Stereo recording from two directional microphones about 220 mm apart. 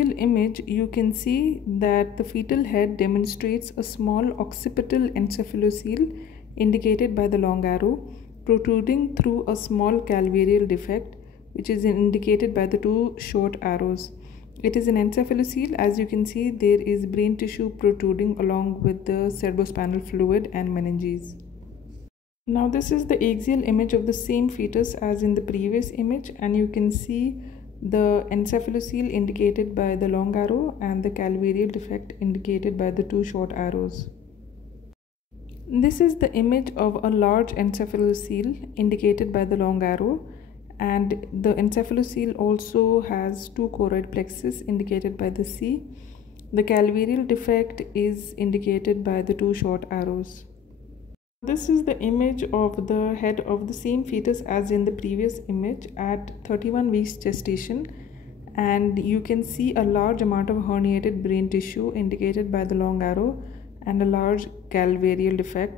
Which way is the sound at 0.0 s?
40° left (ahead or behind).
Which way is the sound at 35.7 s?
35° left (ahead or behind).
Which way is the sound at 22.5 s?
35° left (ahead or behind).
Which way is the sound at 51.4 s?
35° left (ahead or behind).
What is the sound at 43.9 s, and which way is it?
Speech, 40° left (ahead or behind).